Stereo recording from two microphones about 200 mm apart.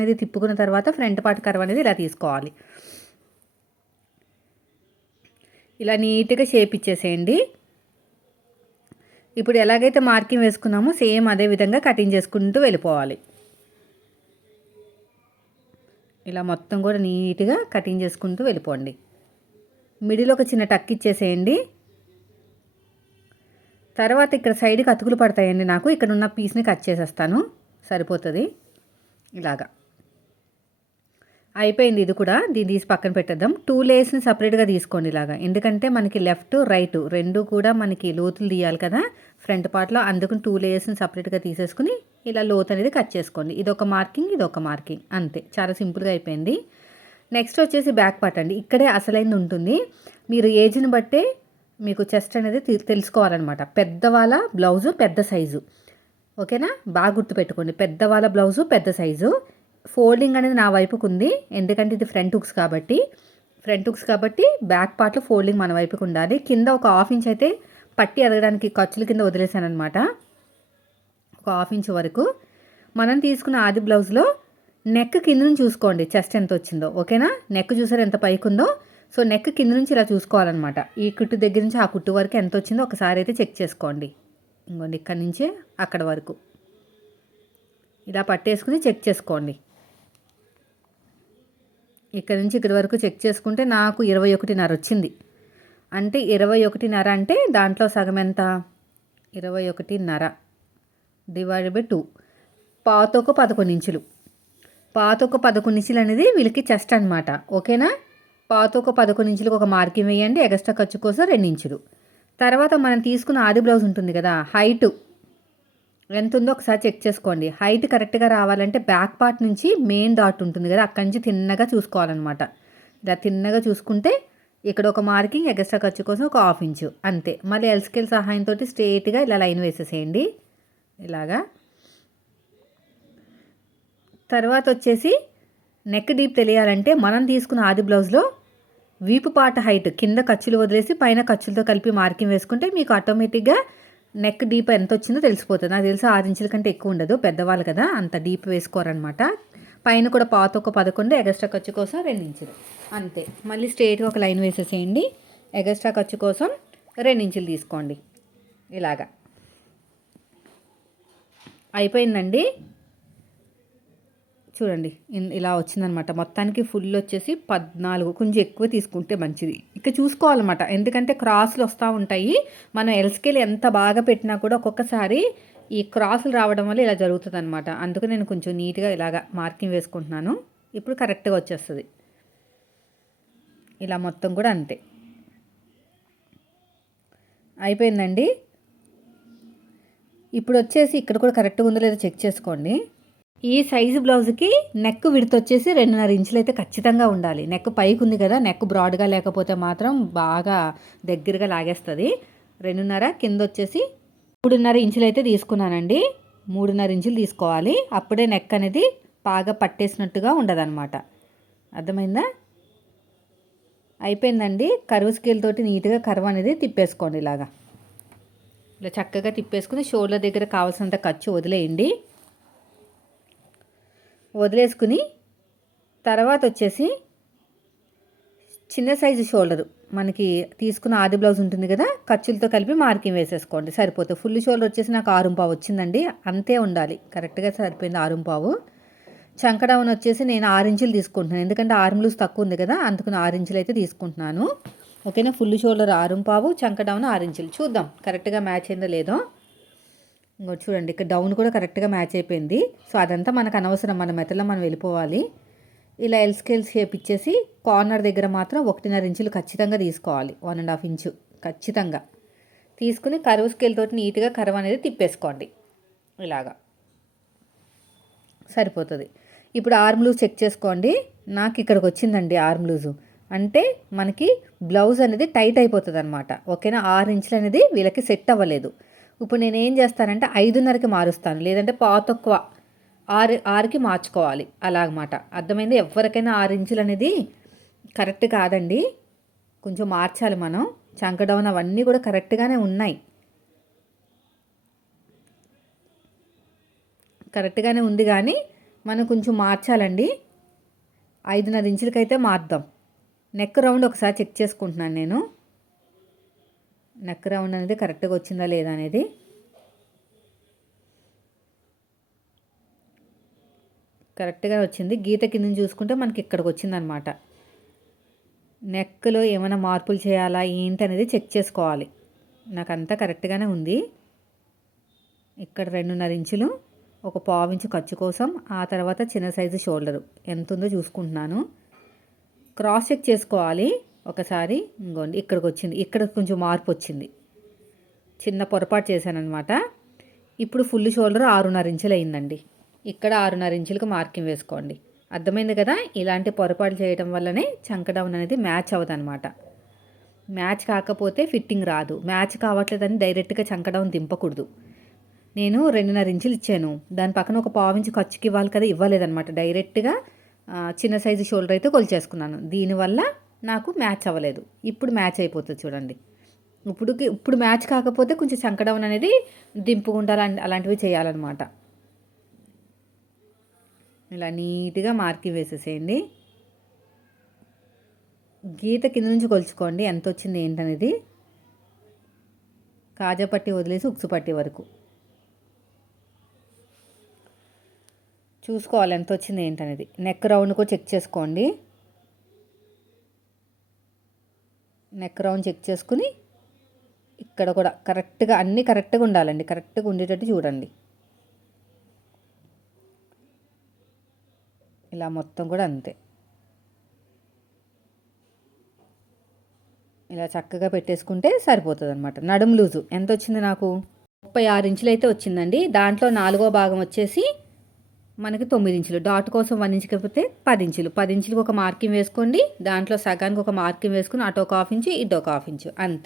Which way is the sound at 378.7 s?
10° left (ahead or behind).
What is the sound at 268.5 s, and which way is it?
A woman's voice, 15° left (ahead or behind).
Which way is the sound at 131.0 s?
10° left (ahead or behind).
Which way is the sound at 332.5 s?
10° left (ahead or behind).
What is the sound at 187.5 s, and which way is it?
Speech, 15° left (ahead or behind).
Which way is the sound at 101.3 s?
10° left (ahead or behind).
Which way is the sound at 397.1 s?
15° left (ahead or behind).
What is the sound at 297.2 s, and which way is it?
Speech, 15° left (ahead or behind).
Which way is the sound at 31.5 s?
10° left (ahead or behind).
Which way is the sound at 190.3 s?
15° left (ahead or behind).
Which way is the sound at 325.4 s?
10° left (ahead or behind).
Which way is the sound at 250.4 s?
15° left (ahead or behind).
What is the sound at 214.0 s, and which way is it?
A woman's voice, 10° left (ahead or behind).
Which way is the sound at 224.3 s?
10° left (ahead or behind).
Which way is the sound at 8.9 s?
10° left (ahead or behind).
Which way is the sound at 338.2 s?
10° left (ahead or behind).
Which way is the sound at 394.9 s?
15° left (ahead or behind).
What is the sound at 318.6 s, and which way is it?
A woman's voice, 10° left (ahead or behind).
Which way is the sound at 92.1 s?
10° left (ahead or behind).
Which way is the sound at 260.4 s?
15° left (ahead or behind).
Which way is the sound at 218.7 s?
5° left (ahead or behind).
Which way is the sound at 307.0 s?
10° left (ahead or behind).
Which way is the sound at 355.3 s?
10° left (ahead or behind).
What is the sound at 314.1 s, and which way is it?
A woman's voice, 10° left (ahead or behind).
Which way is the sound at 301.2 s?
15° left (ahead or behind).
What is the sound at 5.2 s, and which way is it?
Speech, 10° left (ahead or behind).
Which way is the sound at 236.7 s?
15° left (ahead or behind).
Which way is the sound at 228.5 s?
15° left (ahead or behind).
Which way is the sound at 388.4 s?
15° left (ahead or behind).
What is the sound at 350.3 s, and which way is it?
Speech, 10° left (ahead or behind).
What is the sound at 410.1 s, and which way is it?
A woman's voice, 15° left (ahead or behind).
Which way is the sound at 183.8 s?
10° left (ahead or behind).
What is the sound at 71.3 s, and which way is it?
A woman's voice, 10° left (ahead or behind).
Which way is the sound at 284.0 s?
5° left (ahead or behind).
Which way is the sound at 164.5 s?
10° left (ahead or behind).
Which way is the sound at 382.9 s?
15° left (ahead or behind).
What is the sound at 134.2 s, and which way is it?
A woman's voice, 10° left (ahead or behind).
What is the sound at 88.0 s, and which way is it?
Speech, 10° left (ahead or behind).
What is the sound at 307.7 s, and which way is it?
A woman's voice, 15° left (ahead or behind).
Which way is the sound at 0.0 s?
15° left (ahead or behind).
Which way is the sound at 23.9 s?
10° left (ahead or behind).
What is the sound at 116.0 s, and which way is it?
A woman's voice, 10° left (ahead or behind).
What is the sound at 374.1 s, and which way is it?
A woman's voice, 15° left (ahead or behind).